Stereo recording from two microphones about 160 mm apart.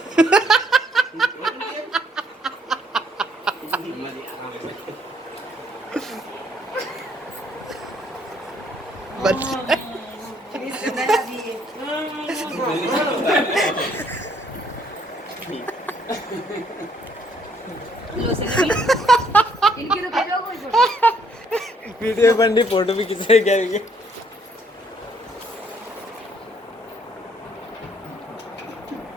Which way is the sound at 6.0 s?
5° left (ahead or behind).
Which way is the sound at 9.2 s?
5° right (ahead or behind).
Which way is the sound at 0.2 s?
5° right (ahead or behind).